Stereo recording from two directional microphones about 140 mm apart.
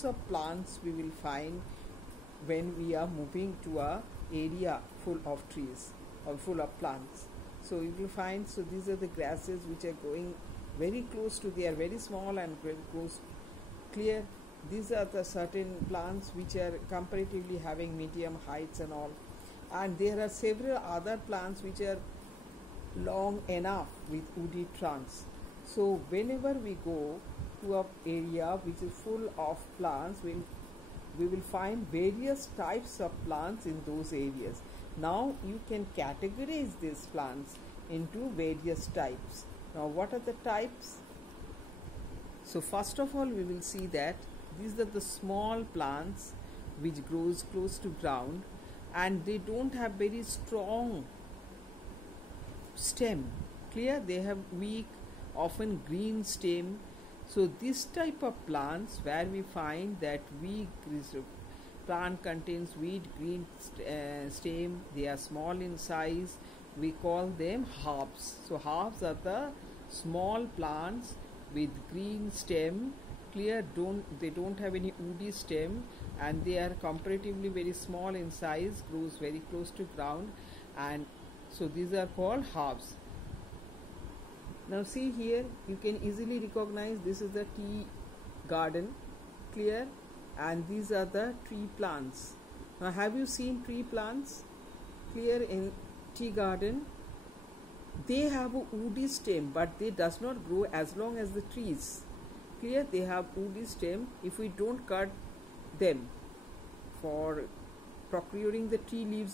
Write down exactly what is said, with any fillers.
of plants we will find when we are moving to a area full of trees or full of plants. So you will find, so these are the grasses which are growing very close to, they are very small and very close, clear. These are the certain plants which are comparatively having medium heights and all. And there are several other plants which are long enough with woody trunks. So whenever we go to an area which is full of plants, we'll, we will find various types of plants in those areas. Now you can categorize these plants into various types. Now what are the types? So first of all we will see that these are the small plants which grows close to ground, and they don't have very strong stem. Clear? They have weak, often green stem. So this type of plants where we find that weak plant contains weak green st uh, stem, they are small in size, we call them herbs. So herbs are the small plants with green stem. Clear? Don't they don't have any woody stem, and they are comparatively very small in size, grows very close to ground, and so these are called herbs. Now see here, you can easily recognize this is the tea garden. Clear? And these are the tree plants. Now have you seen tree plants? Clear? In tea garden, they have a woody stem, but they does not grow as long as the trees. Clear? They have woody stem. If we don't cut them for procuring the tree leaves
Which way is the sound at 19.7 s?
20° left (ahead or behind).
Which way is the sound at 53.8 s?
10° left (ahead or behind).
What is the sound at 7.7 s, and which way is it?
Speech, 10° left (ahead or behind).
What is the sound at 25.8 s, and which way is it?
A woman's voice, 15° left (ahead or behind).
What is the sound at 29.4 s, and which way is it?
A woman's voice, 10° left (ahead or behind).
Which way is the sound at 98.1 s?
20° left (ahead or behind).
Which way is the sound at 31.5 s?
20° left (ahead or behind).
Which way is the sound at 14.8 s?
20° left (ahead or behind).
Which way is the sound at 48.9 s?
10° left (ahead or behind).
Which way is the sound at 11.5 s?
15° left (ahead or behind).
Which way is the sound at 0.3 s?
5° left (ahead or behind).